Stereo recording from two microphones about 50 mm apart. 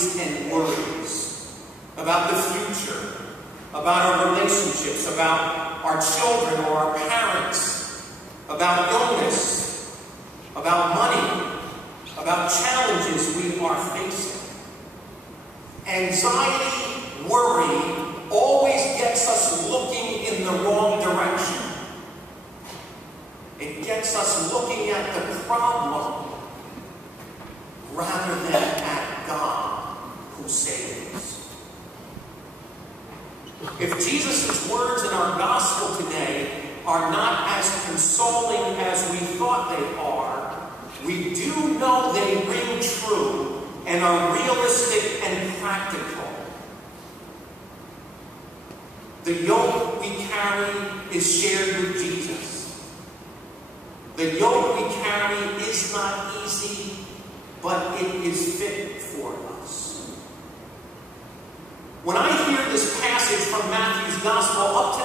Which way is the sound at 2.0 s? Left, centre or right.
Centre.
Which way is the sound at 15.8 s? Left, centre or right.
Centre.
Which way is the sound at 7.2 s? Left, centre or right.
Centre.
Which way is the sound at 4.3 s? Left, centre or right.
Centre.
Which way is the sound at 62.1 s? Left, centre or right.
Centre.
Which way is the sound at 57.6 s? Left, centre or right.
Centre.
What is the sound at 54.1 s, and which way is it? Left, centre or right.
Speech, centre.